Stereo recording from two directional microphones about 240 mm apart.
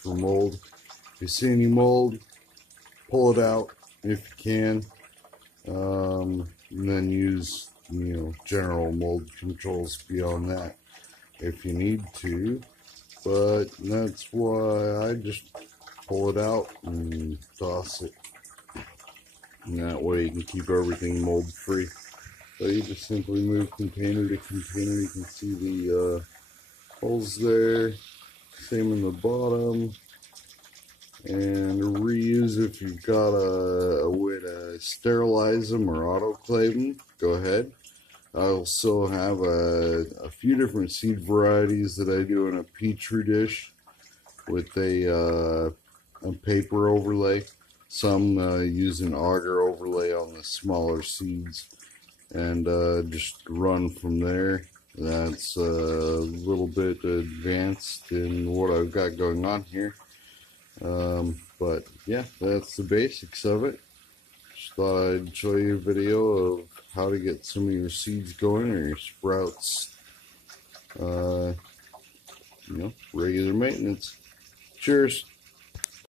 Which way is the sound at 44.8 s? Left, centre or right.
Centre.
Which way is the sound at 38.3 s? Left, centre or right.
Centre.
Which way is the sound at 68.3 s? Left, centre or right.
Centre.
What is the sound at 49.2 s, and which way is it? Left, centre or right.
Speech, centre.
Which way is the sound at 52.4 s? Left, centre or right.
Centre.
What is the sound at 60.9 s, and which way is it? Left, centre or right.
Speech, centre.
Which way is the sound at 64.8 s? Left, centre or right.
Centre.